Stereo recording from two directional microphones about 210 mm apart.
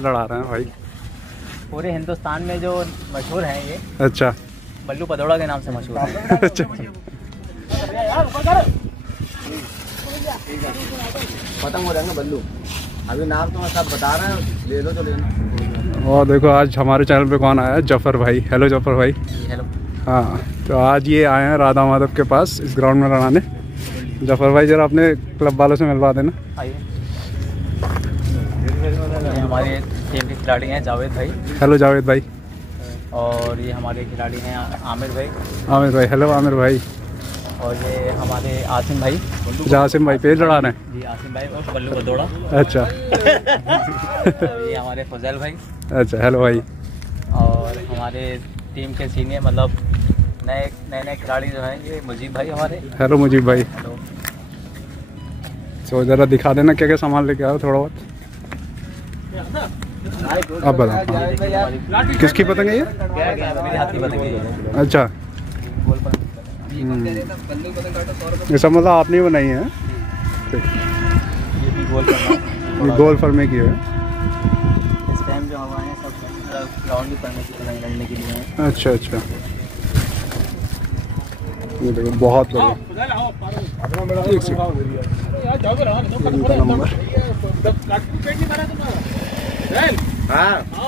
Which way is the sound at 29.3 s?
Centre (ahead or behind).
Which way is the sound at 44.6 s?
20° right (ahead or behind).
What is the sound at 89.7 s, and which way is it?
Speech, 55° left (ahead or behind).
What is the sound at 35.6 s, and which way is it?
Speech, centre (ahead or behind).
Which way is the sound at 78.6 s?
5° right (ahead or behind).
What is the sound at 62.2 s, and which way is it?
Speech, centre (ahead or behind).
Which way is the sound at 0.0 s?
5° right (ahead or behind).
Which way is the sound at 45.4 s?
Centre (ahead or behind).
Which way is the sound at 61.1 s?
10° right (ahead or behind).